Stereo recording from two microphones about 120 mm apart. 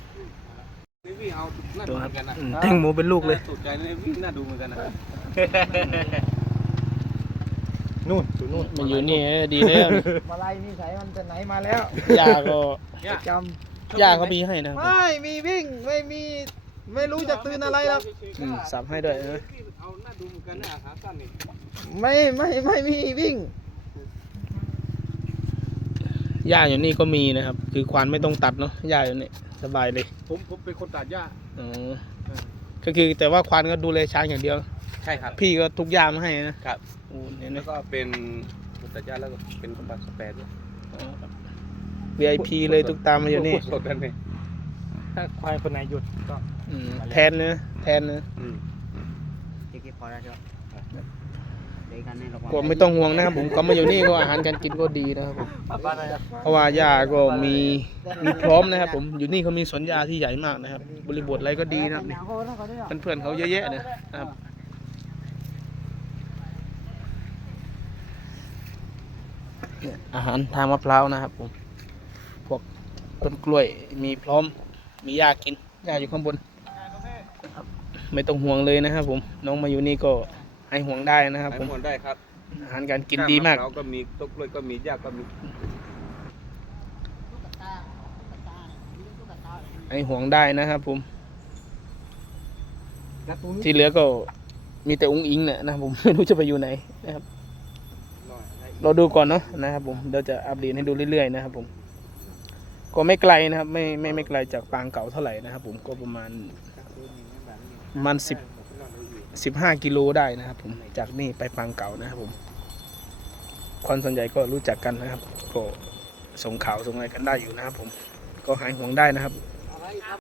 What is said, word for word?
วิ่งเอาตัวครับแตงโมเป็นลูกเลยสุดใจเลยวิ่งน่าดูเหมือนกันนะนู่นนู่นมันอยู่นี่ดีแล้วมาไล่มีสายมันจะไหนมาแล้วยาก็จำยาก็มีให้นะไม่มีวิ่งไม่มีไม่รู้จะตื่นอะไรหรอกสับให้ด้วยนะเอาน่าดูเหมือนกันนะขาสั้นนี่ไม่ไม่ไม่มีวิ่งหญ้าอยู่นี่ก็มีนะครับคือควานไม่ต้องตัดเนาะหญ้าอยู่นี่สบายเลยผมผมเป็นคนตัดหญ้าอ๋อก็คือแต่ว่าควานก็ดูแลช้างอย่างเดียวใช่ครับพี่ก็ทุกหญ้ามาให้นะครับโอ้เนี่ยแล้วก็เป็นคนตัดหญ้าแล้วก็เป็นคนตัดสเปรย์ด้วยอ๋อครับ วี ไอ พี เลยทุกตามมาอยู่นี่สดกันนี่ถ้าควายคนไหนหยุดก็แทนเนื้อแทนเนื้อที่พอแล้วจ้ะก็ไม่ต้องห่วงนะครับผมก็มาอยู่นี่ก็อาหารการกินก็ดีนะครับผมเพราะว่าหญ้าก็มีมีพร้อมนะครับผมอยู่นี่เขามีสวนหญ้าที่ใหญ่มากนะครับบริบทอะไรก็ดีนะครับนี่เพื่อนๆเขาเยอะแยะนะครับอาหารทางมะพร้าวนะครับผมพวกต้นกล้วยมีพร้อมมีหญ้ากินหญ้าอยู่ข้างบนไม่ต้องห่วงเลยนะครับผมน้องมาอยู่นี่ก็ให้ห่วงได้นะครับผมห่วงได้ครับอาหารการกินดีมากเราก็มีต้นกล้วยก็มีหญ้าก็มีให้ห่วงได้นะครับผมที่เหลือก็มีแต่อุ้งอิงเนี่ยนะผมไม่รู้จะไปอยู่ไหนนะครับเราดูก่อนเนาะนะครับผมเดี๋ยวจะอัปเดตให้ดูเรื่อยๆนะครับผมก็ไม่ไกลนะครับไม่ไม่ไม่ไกลจากปางเก่าเท่าไหร่นะครับผมก็ประมาณประมาณสิบสิบห้ากิโลได้นะครับผมจากนี่ไปปางเก่านะครับผมคนส่วนใหญ่ก็รู้จักกันนะครับก็ส่งข่าวส่งอะไรกันได้อยู่นะครับผมก็หายห่วงได้นะครับ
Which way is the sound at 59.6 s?
60° left (ahead or behind).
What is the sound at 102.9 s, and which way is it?
A man's voice, 20° left (ahead or behind).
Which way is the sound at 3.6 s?
40° left (ahead or behind).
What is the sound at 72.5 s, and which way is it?
Speech, 35° left (ahead or behind).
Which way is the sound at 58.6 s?
40° left (ahead or behind).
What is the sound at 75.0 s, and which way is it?
Speech, 50° left (ahead or behind).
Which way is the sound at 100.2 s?
20° left (ahead or behind).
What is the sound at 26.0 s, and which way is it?
Speech, 45° left (ahead or behind).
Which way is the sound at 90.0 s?
35° left (ahead or behind).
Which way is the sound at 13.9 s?
45° left (ahead or behind).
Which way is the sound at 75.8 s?
30° left (ahead or behind).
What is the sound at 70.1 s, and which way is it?
Speech, 45° left (ahead or behind).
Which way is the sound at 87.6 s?
Centre (ahead or behind).